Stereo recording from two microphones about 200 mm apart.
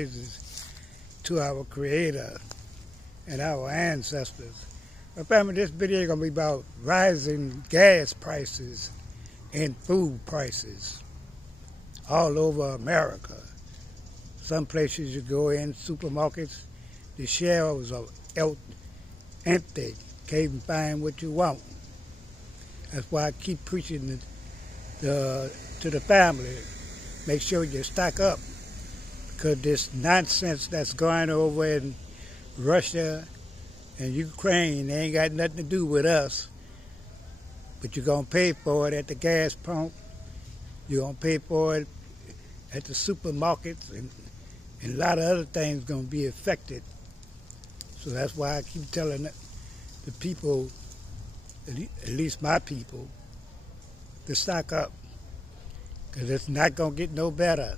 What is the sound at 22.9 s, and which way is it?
Speech, 5° right (ahead or behind).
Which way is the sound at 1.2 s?
5° right (ahead or behind).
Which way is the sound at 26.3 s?
60° right (ahead or behind).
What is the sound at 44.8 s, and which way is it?
A man's voice, 5° right (ahead or behind).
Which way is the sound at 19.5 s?
5° right (ahead or behind).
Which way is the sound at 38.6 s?
5° right (ahead or behind).